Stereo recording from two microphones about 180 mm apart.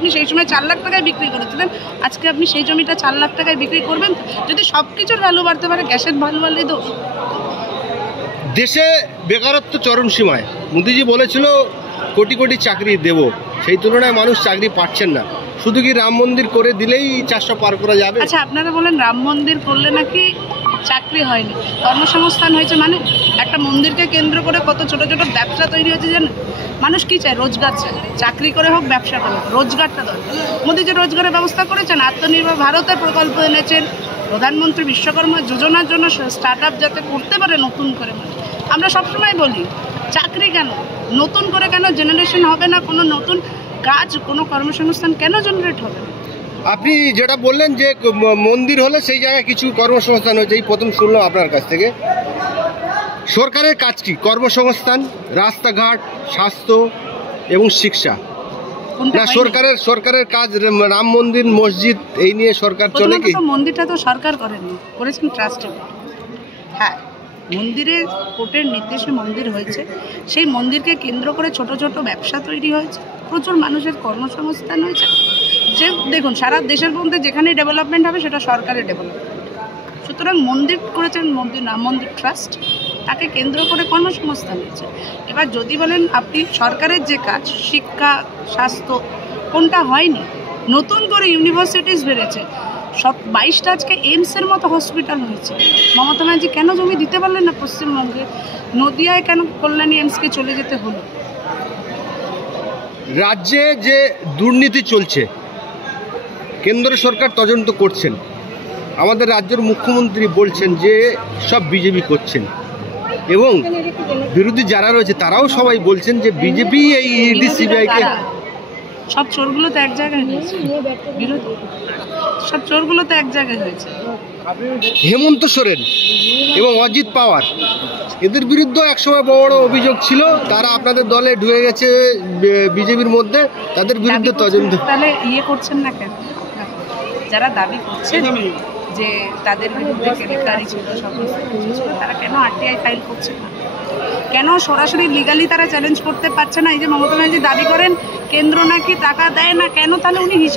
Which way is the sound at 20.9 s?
15° left (ahead or behind).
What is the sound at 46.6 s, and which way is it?
Speech, 55° left (ahead or behind).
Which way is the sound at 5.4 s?
20° left (ahead or behind).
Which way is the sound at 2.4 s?
50° left (ahead or behind).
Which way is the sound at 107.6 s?
65° left (ahead or behind).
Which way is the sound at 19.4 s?
50° left (ahead or behind).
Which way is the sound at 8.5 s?
80° left.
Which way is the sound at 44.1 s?
15° left (ahead or behind).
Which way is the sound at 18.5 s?
10° left (ahead or behind).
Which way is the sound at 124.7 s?
55° left (ahead or behind).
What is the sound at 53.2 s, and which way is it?
Speech, 65° left (ahead or behind).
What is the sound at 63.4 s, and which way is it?
Speech, 20° left (ahead or behind).